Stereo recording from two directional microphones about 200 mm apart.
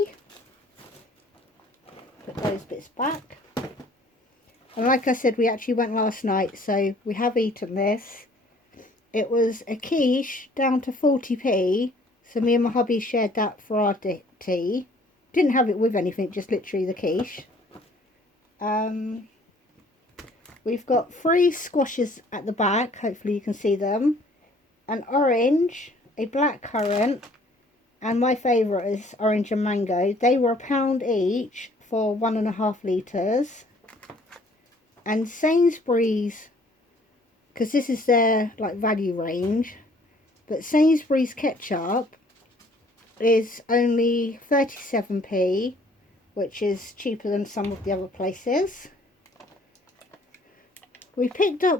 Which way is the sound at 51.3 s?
45° left (ahead or behind).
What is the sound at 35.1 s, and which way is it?
Speech, 40° left (ahead or behind).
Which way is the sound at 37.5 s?
45° left (ahead or behind).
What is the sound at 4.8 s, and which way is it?
Speech, 40° left (ahead or behind).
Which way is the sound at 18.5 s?
45° left (ahead or behind).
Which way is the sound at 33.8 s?
5° left (ahead or behind).